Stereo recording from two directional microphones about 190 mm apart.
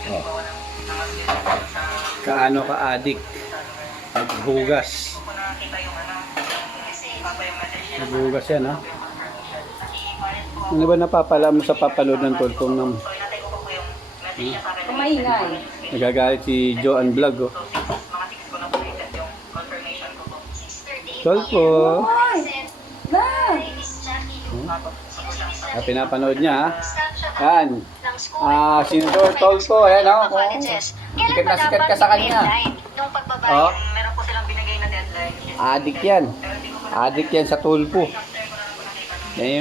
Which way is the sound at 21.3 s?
5° left (ahead or behind).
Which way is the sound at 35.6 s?
5° left (ahead or behind).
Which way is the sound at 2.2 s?
Centre (ahead or behind).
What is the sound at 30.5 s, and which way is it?
Speech, 15° left (ahead or behind).